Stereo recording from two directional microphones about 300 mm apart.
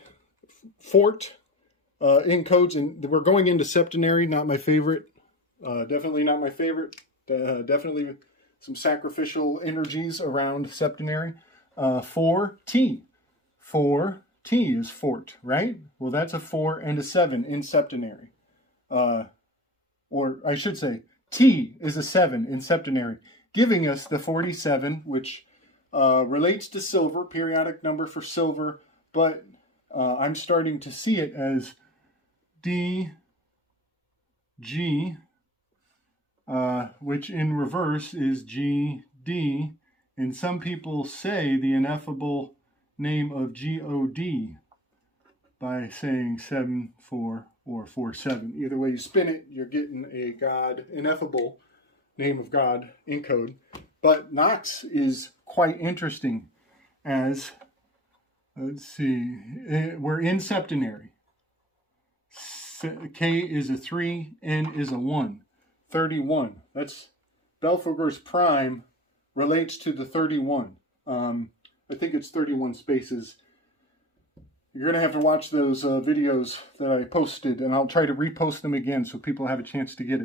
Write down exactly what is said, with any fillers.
Fort uh, encodes, and we're going into Septenary, not my favorite. Uh, definitely not my favorite. Uh, definitely some sacrificial energies around Septenary. Uh, four T. four T is Fort, right? Well, that's a four and a seven in Septenary. Uh, or I should say, T is a seven in Septenary, giving us the forty-seven, which uh, relates to silver, periodic number for silver, but uh, I'm starting to see it as D, G, uh, which in reverse is G, D, and some people say the ineffable name of G O D by saying seven, four, or four, seven. Either way you spin it, you're getting a God, ineffable name of God encode. But Knox is quite interesting as, let's see, we're in Septenary. K is a three, N is a one. thirty-one. That's Belphegor's prime relates to the thirty-one. Um, I think it's thirty-one spaces. You're going to have to watch those uh, videos that I posted, and I'll try to repost them again so people have a chance to get it.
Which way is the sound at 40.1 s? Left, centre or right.
Centre.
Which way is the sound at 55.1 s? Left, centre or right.
Centre.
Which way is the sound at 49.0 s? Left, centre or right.
Left.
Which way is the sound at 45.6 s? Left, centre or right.
Centre.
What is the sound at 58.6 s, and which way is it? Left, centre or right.
Speech, centre.